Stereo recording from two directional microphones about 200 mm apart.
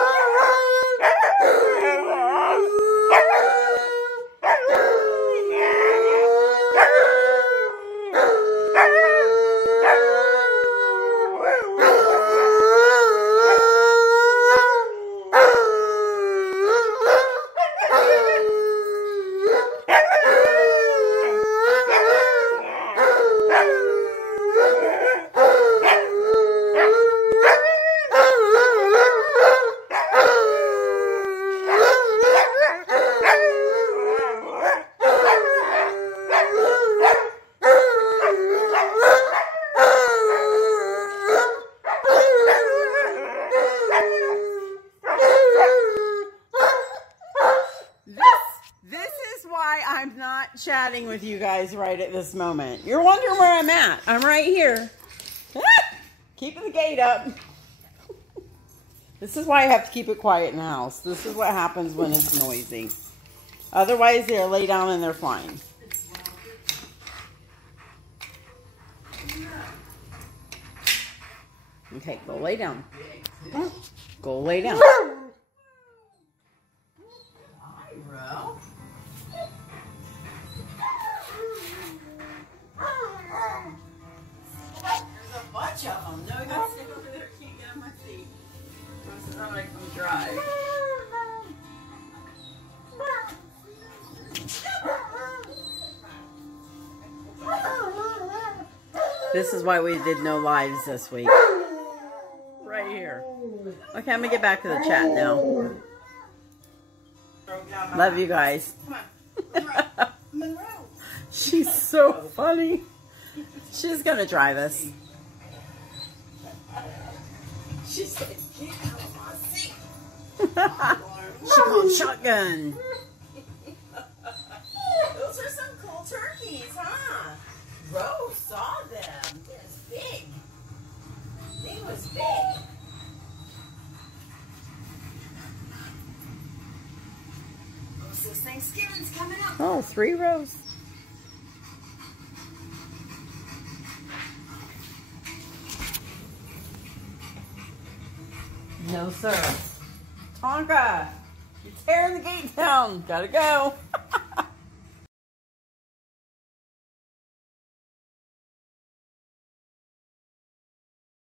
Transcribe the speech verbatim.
I'm not chatting with you guys right at this moment. You're wondering where I'm at. I'm right here. Keeping the gate up. This is why I have to keep it quiet in the house. This is what happens when it's noisy. Otherwise, they'll lay down and they're fine. Okay, go lay down. Go lay down. Of them. No, I got to stick over there. Can't get on my feet. So I like them dry. This is why we did no lives this week. Right here. Okay, I'm going to get back to the chat now. Love you guys. She's so funny. She's going to drive us. She said, get out of my seat. She called shotgun. Those are some cool turkeys, huh? Rose saw them. It was big. They was big. Oh, so Thanksgiving's coming up. Oh, three rows. No, sir. Tonka, you're tearing the gate down. Gotta go.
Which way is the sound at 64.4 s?
25° left (ahead or behind).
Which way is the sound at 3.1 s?
5° left (ahead or behind).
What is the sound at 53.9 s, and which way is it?
A woman's voice, 45° left (ahead or behind).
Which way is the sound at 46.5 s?
20° right (ahead or behind).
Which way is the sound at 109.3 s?
10° right (ahead or behind).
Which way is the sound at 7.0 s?
60° right (ahead or behind).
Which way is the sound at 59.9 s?
25° left (ahead or behind).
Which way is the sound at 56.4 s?
10° left (ahead or behind).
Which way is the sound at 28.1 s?
5° left (ahead or behind).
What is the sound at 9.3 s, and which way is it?
Howl, 55° right (ahead or behind).